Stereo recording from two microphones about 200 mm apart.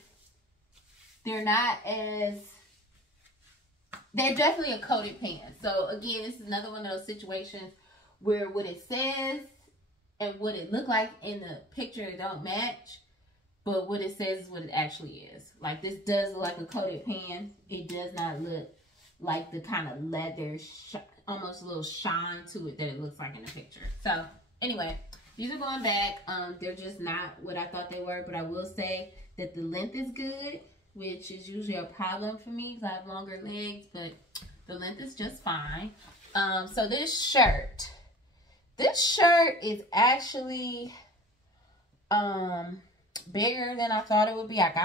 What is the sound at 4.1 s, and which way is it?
A woman's voice, 15° left (ahead or behind).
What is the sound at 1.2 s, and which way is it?
Speech, 15° left (ahead or behind).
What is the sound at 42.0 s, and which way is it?
Speech, 20° left (ahead or behind).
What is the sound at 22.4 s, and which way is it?
Speech, 20° left (ahead or behind).